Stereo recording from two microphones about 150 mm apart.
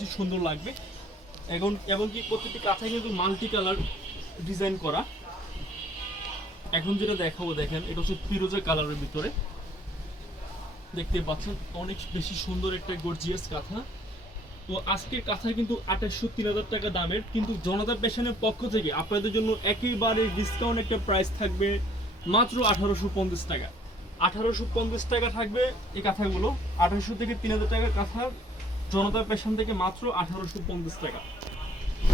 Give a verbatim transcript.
সুন্দর লাগবে। এখন এবং কি প্রত্যেকটি কাঁথায় কিন্তু মাল্টি কালার ডিজাইন করা। এখন যেটা দেখাবো দেখেন, এটা হচ্ছে ফিরোজা কালারের ভিতরে, দেখতে পাচ্ছেন অনেক বেশি সুন্দর একটা গর্জিয়াস কাঁথা। তো আজকের কাঁথা কিন্তু আঠাশশো তিন হাজার টাকা দামের, কিন্তু জনতা ফ্যাশনের পক্ষ থেকে আপনাদের জন্য একেবারে ডিসকাউন্ট একটা প্রাইস থাকবে মাত্র আঠারোশো পঞ্চাশ টাকা। আঠারোশো পঞ্চাশ টাকা থাকবে এই কাঁথাগুলো, আঠারোশো থেকে তিন হাজার টাকার কাঁথা জনতা ফ্যাশন থেকে মাত্র আঠারোশো পঞ্চাশ টাকা।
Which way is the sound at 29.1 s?
30° left (ahead or behind).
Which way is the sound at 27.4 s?
25° left (ahead or behind).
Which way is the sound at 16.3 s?
35° left (ahead or behind).